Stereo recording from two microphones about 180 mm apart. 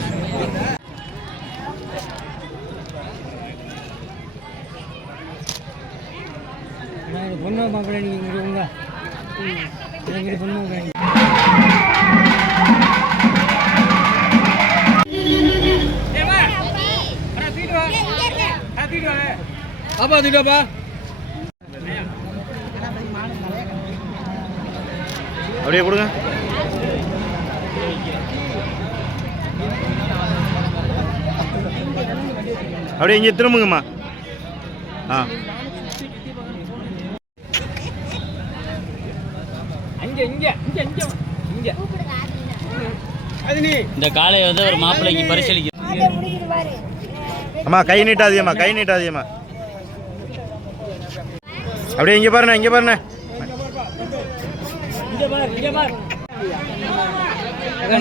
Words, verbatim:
பொண்ணு மாப்பிள்ளை நீங்கள் இங்கே உங்க இங்கே பொண்ணு மாப்பிள்ளை அப்பா தூக்கிட்டாப்பா அப்படியே கொடுங்க அப்படியே இங்கே திரும்புங்கம்மா ஆ இந்த காலை வந்து ஒரு மாப்பிள்ளைக்கு பரிசளிக்க அம்மா கை நீட்டாதியம்மா கை நீட்டாதியம்மா அப்படியே இங்க பாருண்ணே இங்க பாருண்ணே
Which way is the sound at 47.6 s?
Centre (ahead or behind).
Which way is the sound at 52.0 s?
10° left (ahead or behind).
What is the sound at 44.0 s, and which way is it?
Speech, 40° left (ahead or behind).